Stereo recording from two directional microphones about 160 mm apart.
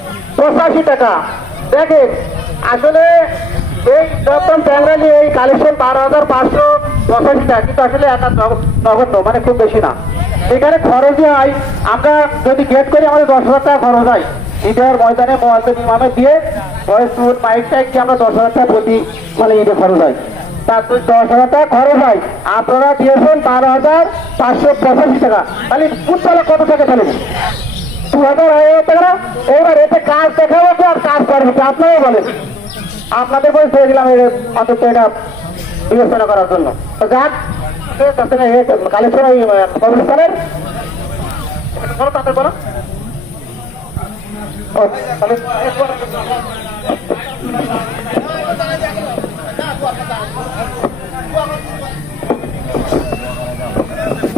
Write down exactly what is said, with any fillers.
পঁচাশি টাকা। দেখেন আসলে এই দরদাম ট্যাংরালি এই কালেকশন বারো হাজার পাঁচশো পঁচাশি টাকা, কিন্তু আসলে একা নগণ্য, মানে খুব বেশি না। এখানে খরচই হয়, আমরা যদি গেট করি আমাদের দশ হাজার টাকা খরচ হয়। ঈদের ময়দানে মোয়াজ্জিন ইমামে দিয়ে সুর মাইক টাইক দিয়ে আমরা দশ হাজার টাকা প্রতি মানে ঈদে খরচ হয়, তার দশ হাজার টাকা খরচ হয়। আপনারা দিয়েছেন বারো হাজার পাঁচশো পঁচাশি টাকা, তাহলে ফুটবলে কত টাকা চলে দু হাজার টাকা। এবার এতে কাজ দেখাবো কি আর কাজ করবে কি আপনারাও বলেন, আপনাদের বই ছেড়ে দিলাম অন্তত এটা বিবেচনা করার জন্য। যাক কালেকশন ওই কবরস্থানের বলো তাদের বলো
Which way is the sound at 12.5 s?
20° left (ahead or behind).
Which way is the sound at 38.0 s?
20° left (ahead or behind).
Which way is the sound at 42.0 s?
20° left (ahead or behind).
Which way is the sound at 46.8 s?
30° left (ahead or behind).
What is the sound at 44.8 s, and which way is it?
Speech, 20° left (ahead or behind).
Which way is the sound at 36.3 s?
20° left (ahead or behind).